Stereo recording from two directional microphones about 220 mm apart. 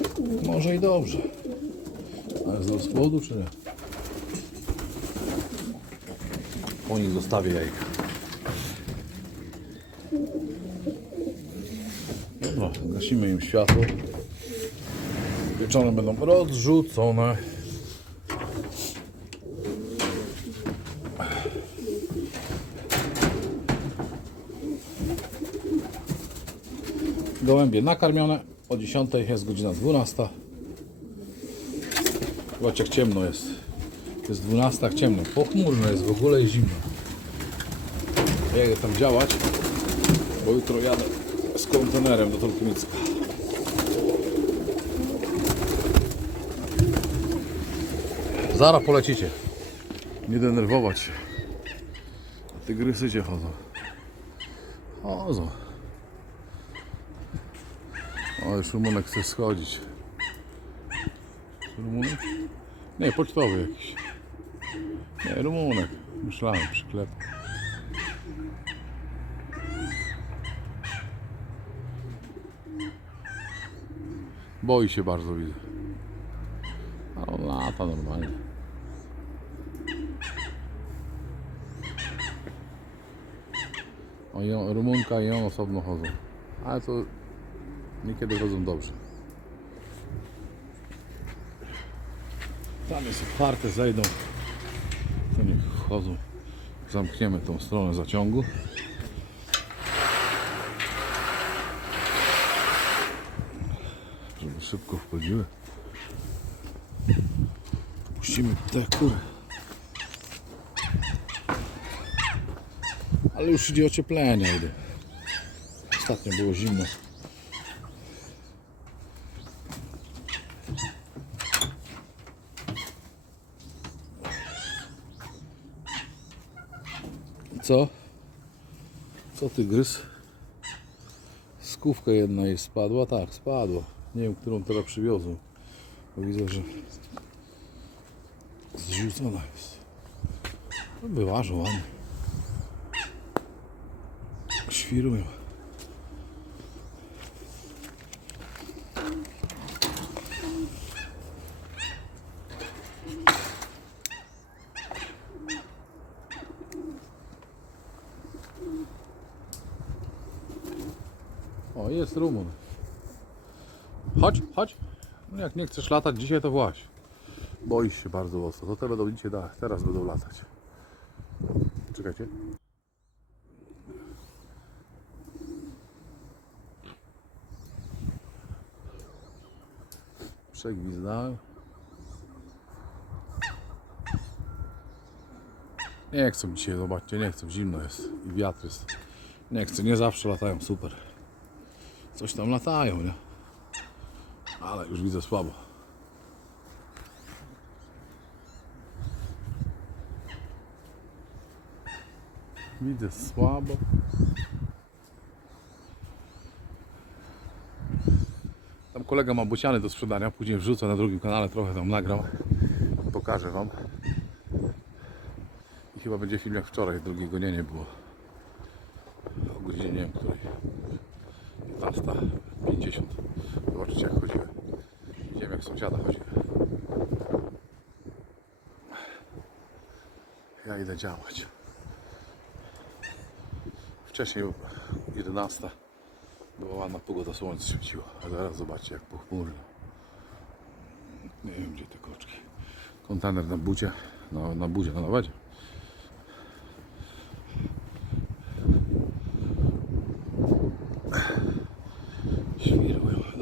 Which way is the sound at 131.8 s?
45° left (ahead or behind).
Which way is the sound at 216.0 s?
20° right (ahead or behind).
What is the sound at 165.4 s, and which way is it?
Speech, 30° left (ahead or behind).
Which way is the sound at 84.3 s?
20° right (ahead or behind).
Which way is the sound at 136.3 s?
40° left (ahead or behind).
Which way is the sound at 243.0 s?
20° right (ahead or behind).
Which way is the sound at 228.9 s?
25° right (ahead or behind).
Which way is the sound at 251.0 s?
15° right (ahead or behind).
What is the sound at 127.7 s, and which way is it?
Speech, 45° left (ahead or behind).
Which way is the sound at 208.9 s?
25° right (ahead or behind).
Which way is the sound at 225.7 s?
20° right (ahead or behind).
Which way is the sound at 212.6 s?
10° right (ahead or behind).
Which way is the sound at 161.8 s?
15° left (ahead or behind).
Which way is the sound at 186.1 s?
20° left (ahead or behind).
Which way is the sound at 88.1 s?
20° right (ahead or behind).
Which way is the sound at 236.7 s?
25° right (ahead or behind).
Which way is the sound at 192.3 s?
40° left (ahead or behind).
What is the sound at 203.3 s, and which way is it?
Speech, 30° right (ahead or behind).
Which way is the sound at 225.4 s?
20° right (ahead or behind).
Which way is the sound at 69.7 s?
20° right (ahead or behind).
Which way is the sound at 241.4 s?
30° right (ahead or behind).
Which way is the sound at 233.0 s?
50° left (ahead or behind).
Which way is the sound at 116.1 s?
45° left (ahead or behind).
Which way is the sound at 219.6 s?
20° right (ahead or behind).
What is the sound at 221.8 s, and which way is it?
Vehicle, 25° right (ahead or behind).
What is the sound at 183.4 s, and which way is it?
Goose, centre (ahead or behind).